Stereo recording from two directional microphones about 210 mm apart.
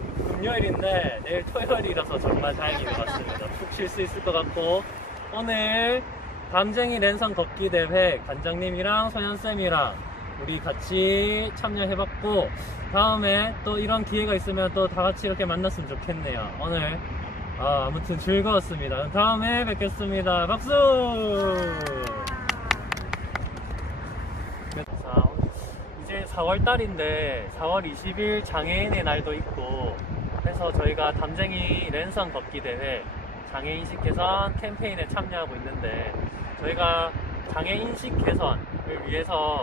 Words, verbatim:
금요일인데 내일 토요일이라서 정말 다행인 것 같습니다. 푹 쉴 수 있을 것 같고, 오늘 담쟁이 랜선 걷기 대회 관장님이랑 소연쌤이랑 우리 같이 참여해봤고, 다음에 또 이런 기회가 있으면 또 다 같이 이렇게 만났으면 좋겠네요. 오늘 아, 아무튼 즐거웠습니다. 다음에 뵙겠습니다. 박수! 자, 이제 사월달인데 사월 이십일 장애인의 날도 있고 해서 저희가 담쟁이 랜선 걷기 대회 장애인식 개선 캠페인에 참여하고 있는데, 저희가 장애인식 개선을 위해서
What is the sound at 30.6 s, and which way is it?
Speech, 10° right (ahead or behind).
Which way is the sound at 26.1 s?
10° right (ahead or behind).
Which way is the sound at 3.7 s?
10° left (ahead or behind).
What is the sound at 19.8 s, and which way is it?
Speech, 10° left (ahead or behind).